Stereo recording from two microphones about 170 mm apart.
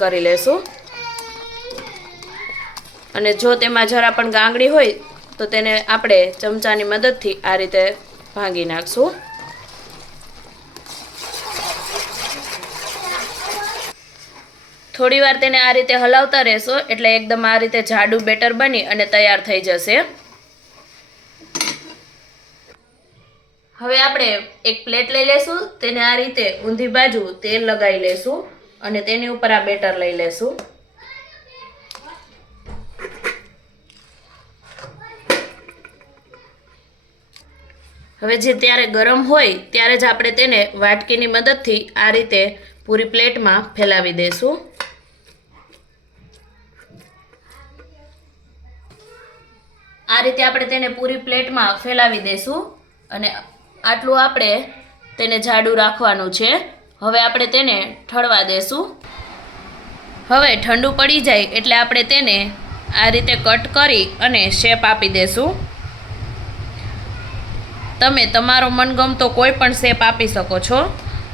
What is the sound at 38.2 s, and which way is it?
A woman's voice, 85° left.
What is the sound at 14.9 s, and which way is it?
A woman's voice, centre (ahead or behind).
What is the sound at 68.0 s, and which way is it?
A woman's voice, centre (ahead or behind).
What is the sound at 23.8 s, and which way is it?
A woman's voice, 5° left (ahead or behind).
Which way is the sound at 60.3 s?
Centre (ahead or behind).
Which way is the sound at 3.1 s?
5° left (ahead or behind).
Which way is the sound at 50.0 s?
20° left (ahead or behind).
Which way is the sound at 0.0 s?
5° left (ahead or behind).